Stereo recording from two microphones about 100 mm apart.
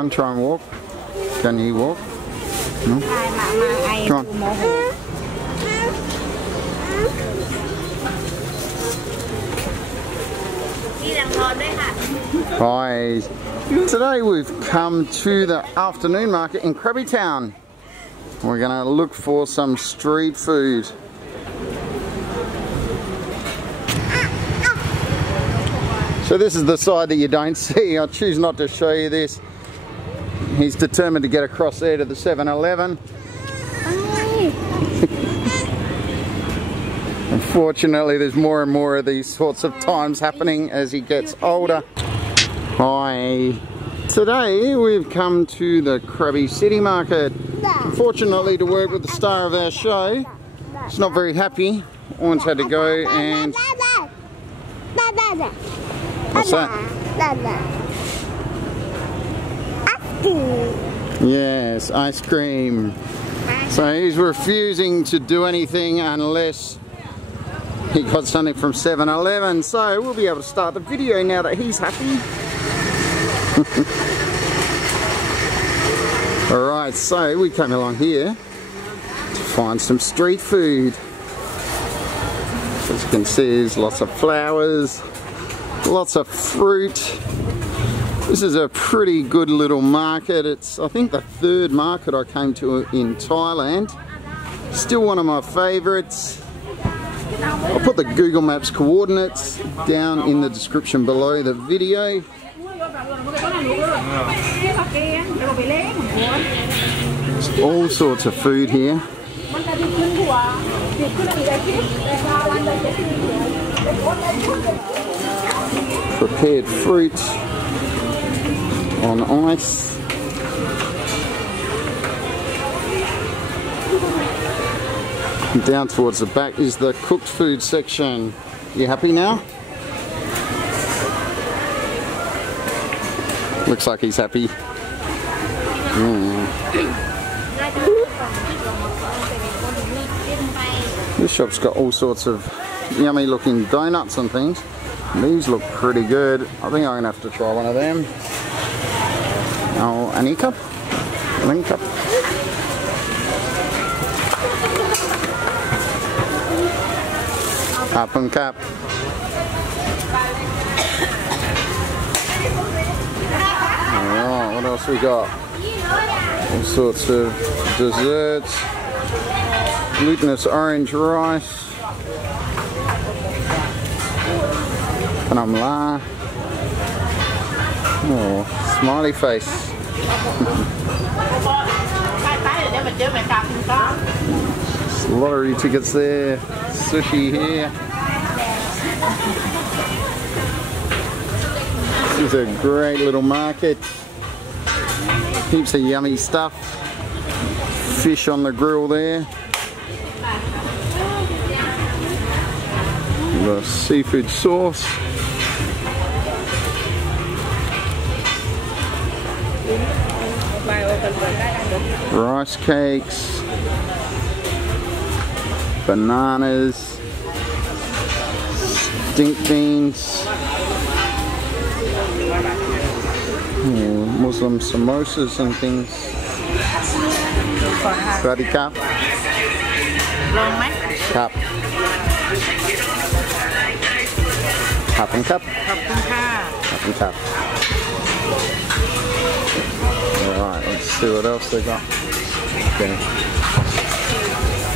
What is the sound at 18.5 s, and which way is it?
Speech, 45° right (ahead or behind).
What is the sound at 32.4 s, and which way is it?
Speech, 40° right (ahead or behind).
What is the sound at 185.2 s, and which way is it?
Speech, 15° right (ahead or behind).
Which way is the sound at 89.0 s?
65° left (ahead or behind).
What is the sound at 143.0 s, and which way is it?
Speech, 50° right (ahead or behind).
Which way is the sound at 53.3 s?
55° left (ahead or behind).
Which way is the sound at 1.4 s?
45° right (ahead or behind).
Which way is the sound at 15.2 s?
50° right (ahead or behind).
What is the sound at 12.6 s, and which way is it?
Speech, 15° right (ahead or behind).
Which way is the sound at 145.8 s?
5° right (ahead or behind).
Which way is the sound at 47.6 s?
60° left (ahead or behind).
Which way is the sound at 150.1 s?
15° right (ahead or behind).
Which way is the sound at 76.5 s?
40° left (ahead or behind).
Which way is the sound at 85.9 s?
45° left (ahead or behind).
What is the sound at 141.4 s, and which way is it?
Speech, 35° right (ahead or behind).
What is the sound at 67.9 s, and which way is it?
Speech, 55° left (ahead or behind).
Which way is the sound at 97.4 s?
30° left (ahead or behind).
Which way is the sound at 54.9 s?
60° left (ahead or behind).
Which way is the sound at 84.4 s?
25° left (ahead or behind).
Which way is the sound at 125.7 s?
35° left (ahead or behind).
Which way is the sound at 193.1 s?
40° right (ahead or behind).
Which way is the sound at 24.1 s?
5° right (ahead or behind).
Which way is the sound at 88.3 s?
65° left (ahead or behind).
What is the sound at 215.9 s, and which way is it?
Speech, 10° left (ahead or behind).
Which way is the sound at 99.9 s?
45° left (ahead or behind).